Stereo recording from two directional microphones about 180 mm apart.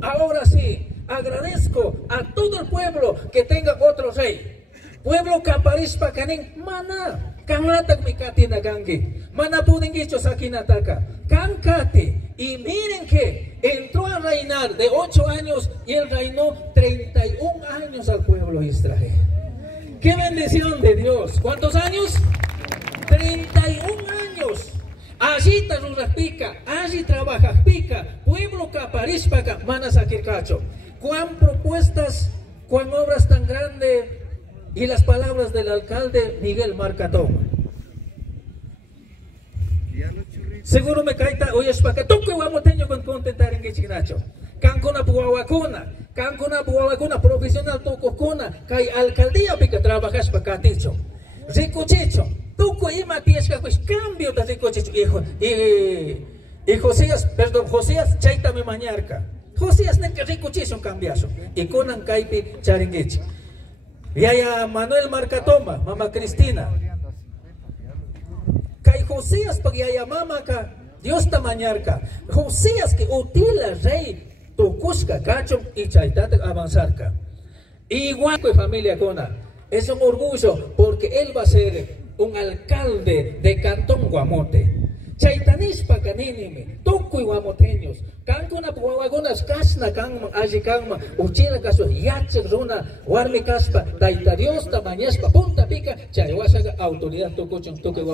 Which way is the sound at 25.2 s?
25° right (ahead or behind).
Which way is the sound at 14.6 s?
Centre (ahead or behind).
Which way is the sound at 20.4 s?
35° right (ahead or behind).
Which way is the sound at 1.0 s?
15° right (ahead or behind).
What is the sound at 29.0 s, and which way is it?
A man's voice, 30° right (ahead or behind).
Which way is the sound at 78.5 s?
5° right (ahead or behind).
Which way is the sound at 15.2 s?
30° right (ahead or behind).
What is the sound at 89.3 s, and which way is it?
A man's voice, 15° right (ahead or behind).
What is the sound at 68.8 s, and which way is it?
A man's voice, 15° right (ahead or behind).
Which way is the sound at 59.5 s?
10° right (ahead or behind).